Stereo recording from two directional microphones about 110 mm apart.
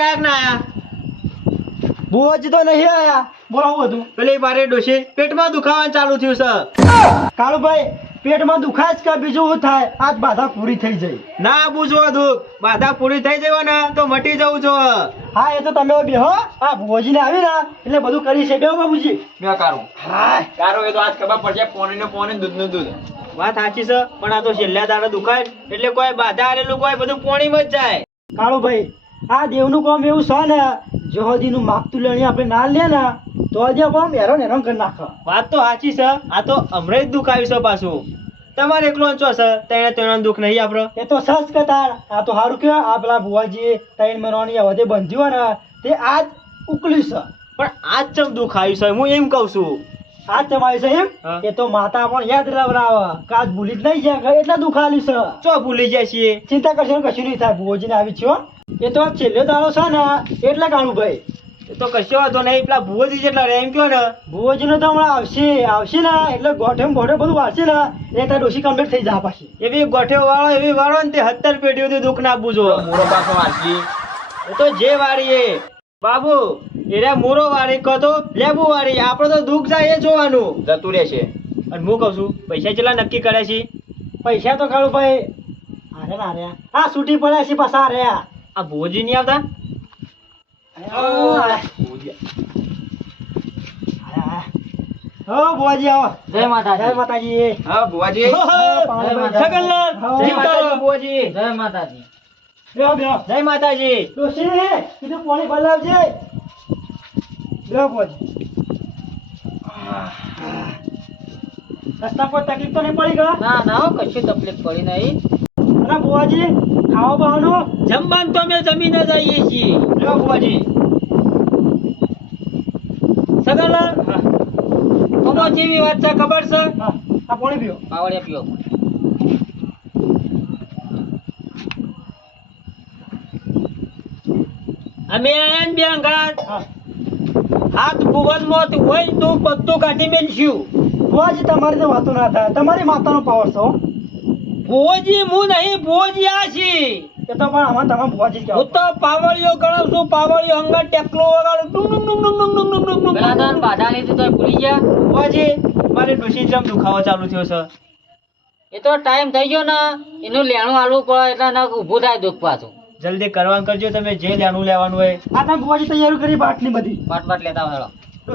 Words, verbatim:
ના આયા બુવાજી તો નહીં આયા બોલો હું હતું પેલી બારે ડોશી પેટમાં દુખાવાનું ચાલુ થયું છે કાળુભાઈ પેટમાં દુખાય જ કે બીજું શું થાય આજ બાધા પૂરી થઈ જાય ના પૂછો દુખ બાધા પૂરી થઈ જાય ને તો મટી જવું છો હા એ તો તમે બેહો આ ભુવોજી ને આવી ને એટલે બધું કરી છે બેહો બાબુજી બે કારો હા કારો એ તો આજ ખબર પડશે પોણી ને પોણી દૂધ નું દૂધ વાત સાચી છે પણ આ તો છેલ્લા દાડે દુખાય એટલે કોઈ બાધા આલેલું કોઈ બધું પોણીમાં જ જાય કાળુભાઈ આ દેવનું કામ એવું છે ને જોહદીનું માગતું લેણી આપણે ના લે ને તો જે કામ હેરાન હેરાન કરી નાખે વાત તો સાચી છે આ તો અમરે જ દુઃખ આવ્યું છે પાછું તમારે એકલો અંચો છે તેને તેનું દુઃખ નહીં આપણે એ તો સસ કતાર આ તો સારું કે આ પેલા ભુવાજી ત્રણ મહિનાની વધે બંધ્યું ને તે આજ ઉકલી છે પણ આજ ચમ દુઃખ આવ્યું છે હું એમ કહું છું આજ ચમ આવ્યું છે એમ એ તો માતા પણ યાદ રાવરાવે કાજ ભૂલી જ નહીં જાય એટલે દુઃખ આવ્યું છે ચો ભૂલી જાય છીએ ચિંતા કરશો કશું નહીં થાય ભુવાજીને આવી છો એ તો છેલ્લો દાડો છે ને એટલે કાણું ભાઈ એ તો કશો વાંધો નહીં પેલા ભુવોજી જેટલા રે એમ કયો ને ભુવોજીનો તો હમણાં આવશે આવશે ને એટલે ગોઠે ગોઠે બધું વાળશે ને એ તાર ડોશી કમ્પ્લીટ થઈ જાય પાછી એવી ગોઠે વાળો એવી વાળો ને તે સત્તર પેઢીઓથી દુઃખ ના આપવું જો મોરો પાછો વાળશી એ તો જે વાળીએ બાબુ એરે મોરો વાળી કહો તો લેબુ વાળી આપણે તો દુઃખ જાય એ જોવાનું જતું રહેશે અને હું કહું છું પૈસા કેટલા નક્કી કરે છે પૈસા તો કાળું ભાઈ અરે ના રે આ છૂટી પડ્યા છે પાછા રે આ ભુવોજી નહીં આવતા ઓ ભુવાજી આવો જય માતા જય માતાજી હા ભુવાજી સગનલાલ જય ભુવાજી જય માતાજી બેહો બેહો જય માતાજી ડોશી કીધું પાણી ભલાવજે બેહો ભુવાજી રસ્તા પર તકલીફ તો નહીં પડી ગયો ના ના કશું તકલીફ પડી નહીં અરે ભુવાજી ખાવા બહાનું જમવાનું તો અમે જમીને જઈએ છીએ લો ભુવાજી સગનલાલ કમો જેવી વાત છે ખબર છે આ પાણી પીઓ પાવડિયા પીઓ અમે આયા ને બે અંગાત હાથ ભુવન મોત હોય તો પત્તો કાઢી મેલશું ભુવાજી તમારી તો વાતો ના થાય તમારી માતાનો પાવર છો ભુવોજી હું નહીં ભુવોજી આ છી એ તો પણ આમાં તમામ ભુવાજી કે હું તો પાવળિયો ગણું છું પાવળિયો અંગા ટેકલો વગાડું ડુંગ ડુંગ ડુંગ ડુંગ ડુંગ ડુંગ ડુંગ પેલા દાન બાધા લીધી તો ભૂલી ગયા ભુવાજી મારી ડોશી જમ દુખાવો ચાલુ થયો છે એ તો ટાઈમ થઈ ગયો ને એનું લેણું આલવું પડે એટલે ના ઊભું થાય દુઃખ પાછું જલ્દી કરવાનું કરજો તમે જે લેણું લેવાનું હોય આ તમે ભુવાજી તૈયારી કરી બાટલી બધી બાટ બાટ લેતા હોય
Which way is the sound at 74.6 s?
5° left (ahead or behind).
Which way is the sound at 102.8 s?
55° left (ahead or behind).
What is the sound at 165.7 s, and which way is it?
A man's voice, 45° right (ahead or behind).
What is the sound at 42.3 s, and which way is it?
A man's voice, 5° left (ahead or behind).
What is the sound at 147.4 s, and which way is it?
A man's voice, 40° right (ahead or behind).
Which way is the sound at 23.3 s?
15° left (ahead or behind).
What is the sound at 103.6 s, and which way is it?
A man's voice, 45° right (ahead or behind).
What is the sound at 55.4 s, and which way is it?
A man's voice, 30° right (ahead or behind).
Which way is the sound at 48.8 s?
15° right (ahead or behind).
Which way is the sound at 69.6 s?
30° right (ahead or behind).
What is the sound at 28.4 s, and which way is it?
A man's voice, 25° left (ahead or behind).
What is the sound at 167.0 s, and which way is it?
Speech, 20° left (ahead or behind).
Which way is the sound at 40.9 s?
25° left (ahead or behind).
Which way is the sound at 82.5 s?
15° right (ahead or behind).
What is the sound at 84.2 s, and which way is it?
Speech, centre (ahead or behind).